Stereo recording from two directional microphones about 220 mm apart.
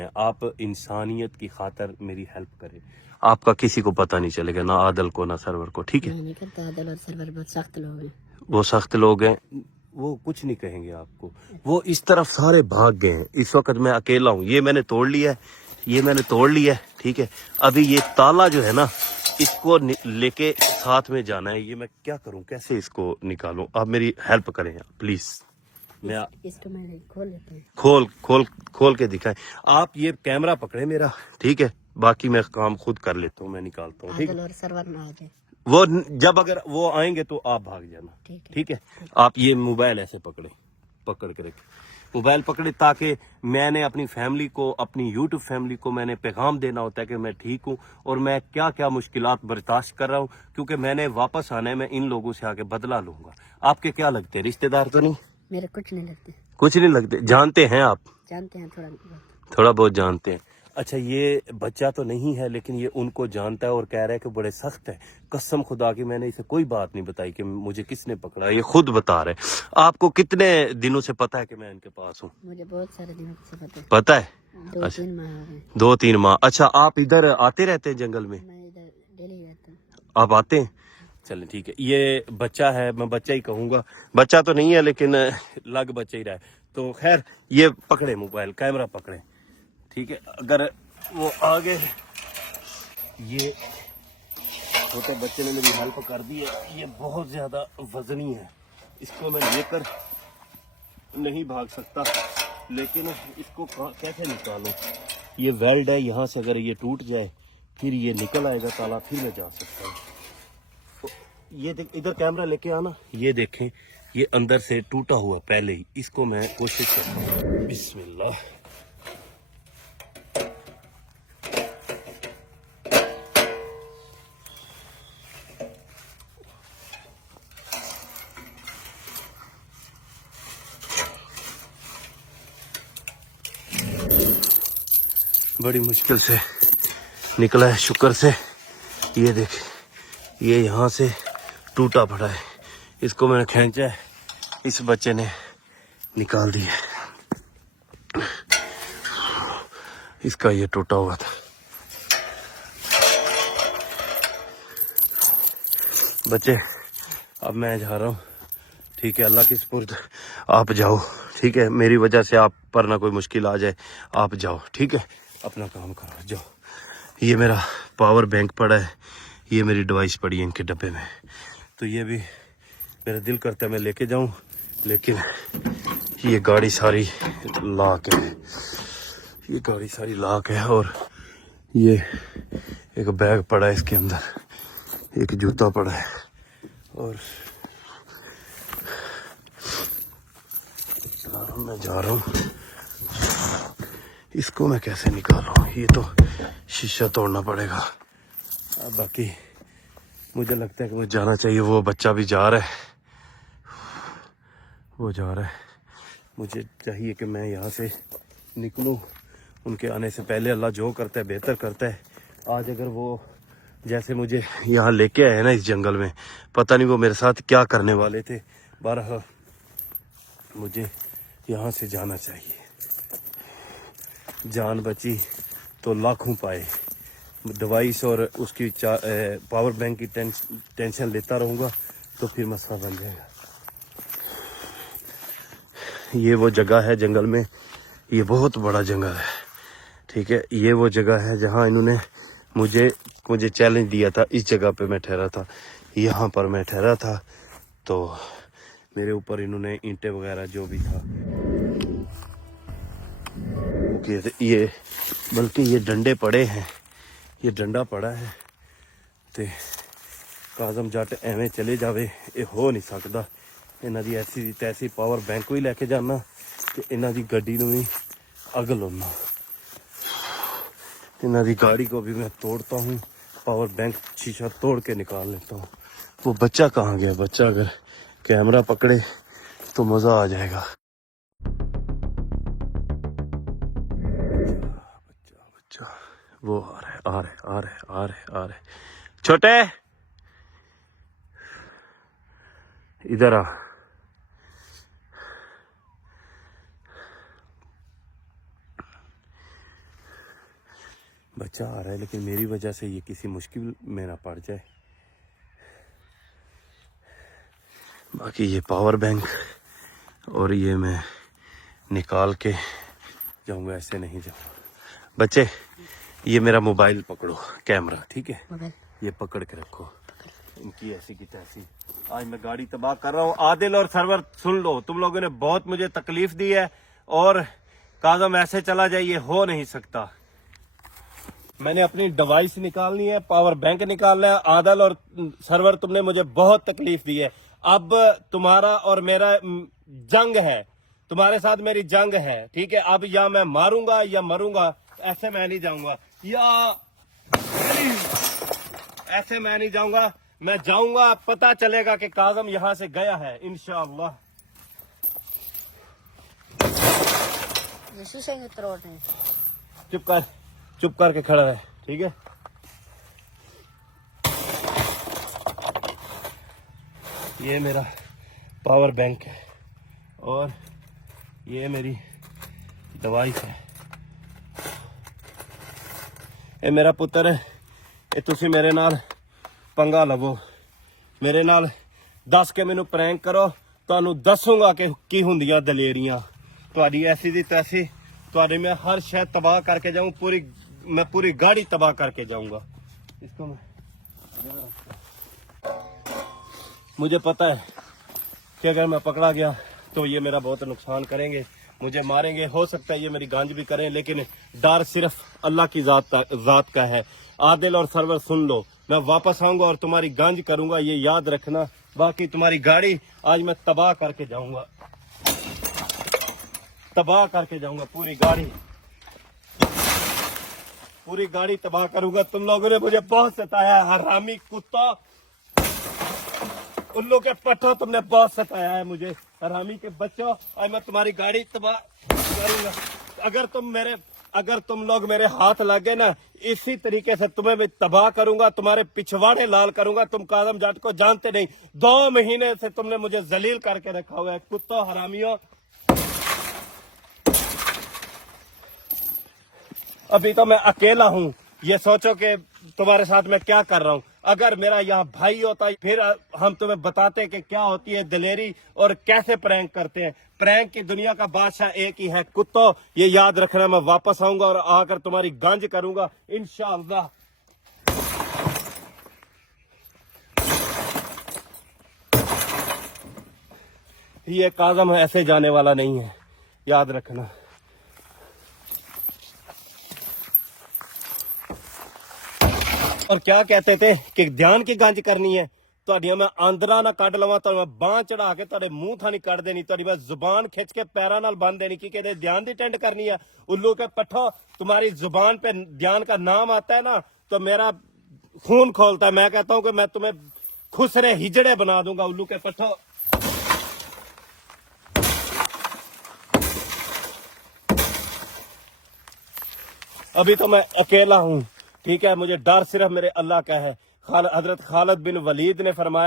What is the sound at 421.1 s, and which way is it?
A man's voice, 30° right (ahead or behind).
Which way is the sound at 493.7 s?
20° right (ahead or behind).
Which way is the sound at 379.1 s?
15° right (ahead or behind).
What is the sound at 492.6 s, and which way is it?
Speech, 35° right (ahead or behind).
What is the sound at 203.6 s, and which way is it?
Gasp, centre (ahead or behind).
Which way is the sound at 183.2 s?
5° left (ahead or behind).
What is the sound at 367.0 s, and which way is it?
Snake, 25° right (ahead or behind).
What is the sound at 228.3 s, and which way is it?
Speech, 20° left (ahead or behind).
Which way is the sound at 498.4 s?
35° right (ahead or behind).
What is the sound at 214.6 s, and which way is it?
Speech, 15° right (ahead or behind).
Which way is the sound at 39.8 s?
15° left (ahead or behind).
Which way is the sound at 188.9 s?
5° left (ahead or behind).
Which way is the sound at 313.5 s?
5° left (ahead or behind).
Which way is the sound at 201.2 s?
10° right (ahead or behind).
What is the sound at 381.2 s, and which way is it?
Speech, 30° right (ahead or behind).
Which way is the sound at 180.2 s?
Centre (ahead or behind).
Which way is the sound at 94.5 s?
35° right (ahead or behind).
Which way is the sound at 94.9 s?
20° right (ahead or behind).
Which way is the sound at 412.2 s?
45° right (ahead or behind).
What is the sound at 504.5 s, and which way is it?
Breaking, 5° right (ahead or behind).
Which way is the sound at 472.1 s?
10° right (ahead or behind).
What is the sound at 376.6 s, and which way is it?
Speech, 30° right (ahead or behind).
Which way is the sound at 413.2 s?
30° right (ahead or behind).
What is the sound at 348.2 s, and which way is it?
Shatter, centre (ahead or behind).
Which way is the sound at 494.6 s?
35° right (ahead or behind).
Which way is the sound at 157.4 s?
Centre (ahead or behind).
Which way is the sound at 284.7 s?
10° left (ahead or behind).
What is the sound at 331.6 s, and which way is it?
A man's voice, 35° right (ahead or behind).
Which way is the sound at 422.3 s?
25° right (ahead or behind).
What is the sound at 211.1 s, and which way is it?
Speech, 5° left (ahead or behind).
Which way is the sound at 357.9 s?
15° right (ahead or behind).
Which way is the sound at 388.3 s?
35° right (ahead or behind).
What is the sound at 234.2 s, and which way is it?
Walk, 10° left (ahead or behind).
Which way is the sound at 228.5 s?
Centre (ahead or behind).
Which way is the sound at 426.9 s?
35° right (ahead or behind).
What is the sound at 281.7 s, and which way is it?
Music, centre (ahead or behind).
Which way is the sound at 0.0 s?
5° left (ahead or behind).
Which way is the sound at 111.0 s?
30° right (ahead or behind).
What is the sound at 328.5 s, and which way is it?
Speech, 5° left (ahead or behind).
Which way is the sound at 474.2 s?
35° right (ahead or behind).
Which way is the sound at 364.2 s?
30° right (ahead or behind).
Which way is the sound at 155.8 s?
10° left (ahead or behind).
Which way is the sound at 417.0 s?
35° right (ahead or behind).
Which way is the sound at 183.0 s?
20° left (ahead or behind).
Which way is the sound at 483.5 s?
30° right (ahead or behind).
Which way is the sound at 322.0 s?
5° left (ahead or behind).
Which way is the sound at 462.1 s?
25° right (ahead or behind).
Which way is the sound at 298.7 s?
10° right (ahead or behind).